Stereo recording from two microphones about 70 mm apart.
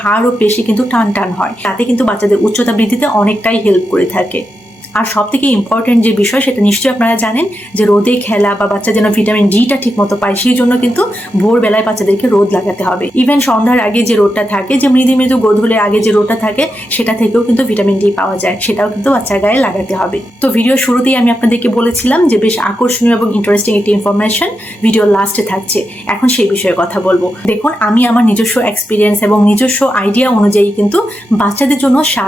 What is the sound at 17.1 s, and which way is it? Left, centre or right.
Speech, centre.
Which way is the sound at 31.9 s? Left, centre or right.
Centre.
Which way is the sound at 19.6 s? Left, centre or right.
Centre.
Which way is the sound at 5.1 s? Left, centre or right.
Left.